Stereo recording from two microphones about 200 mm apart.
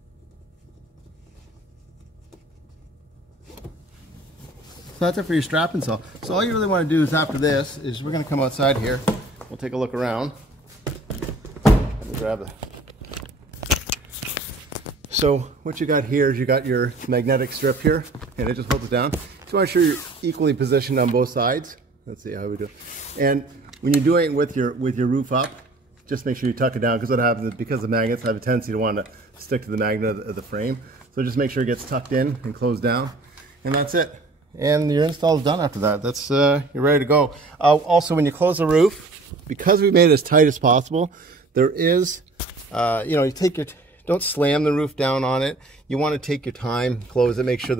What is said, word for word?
So that's it for your strap install. So all you really want to do is after this is we're going to come outside here. We'll take a look around. Grab it. So what you got here is you got your magnetic strip here, and it just holds it down. So you want to make sure you're equally positioned on both sides. Let's see how we do. And when you're doing it with your with your roof up, just make sure you tuck it down, because what happens is because the magnets have a tendency to want to stick to the magnet of the, of the frame. So just make sure it gets tucked in and closed down, and that's it. And your install is done after that. That's uh, you're ready to go. Uh, also, when you close the roof, because we made it as tight as possible, there is, uh, you know, you take your, don't slam the roof down on it. You want to take your time, close it, make sure that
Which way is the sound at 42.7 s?
5° left (ahead or behind).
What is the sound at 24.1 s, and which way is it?
Speech, 50° right (ahead or behind).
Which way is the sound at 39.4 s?
45° right (ahead or behind).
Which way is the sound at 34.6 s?
15° right (ahead or behind).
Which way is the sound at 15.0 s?
35° right (ahead or behind).